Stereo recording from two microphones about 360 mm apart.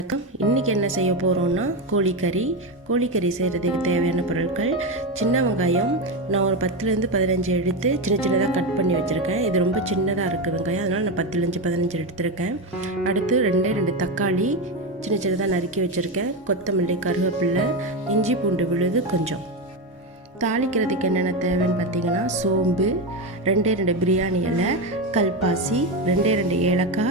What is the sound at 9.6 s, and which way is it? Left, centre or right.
Speech, right.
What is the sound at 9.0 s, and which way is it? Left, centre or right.
Speech, centre.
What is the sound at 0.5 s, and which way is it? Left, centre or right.
Speech, right.